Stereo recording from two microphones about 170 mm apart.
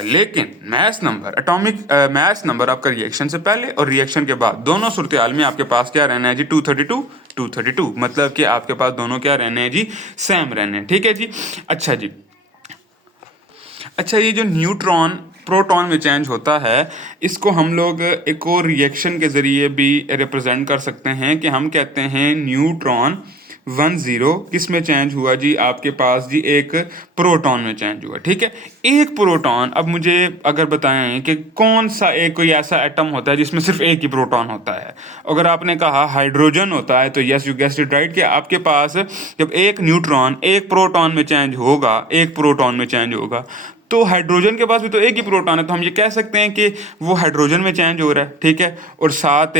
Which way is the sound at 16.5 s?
35° right (ahead or behind).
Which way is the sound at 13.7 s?
35° right (ahead or behind).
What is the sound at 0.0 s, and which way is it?
Speech, 25° right (ahead or behind).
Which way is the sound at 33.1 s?
40° right (ahead or behind).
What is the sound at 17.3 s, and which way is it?
Speech, 55° right (ahead or behind).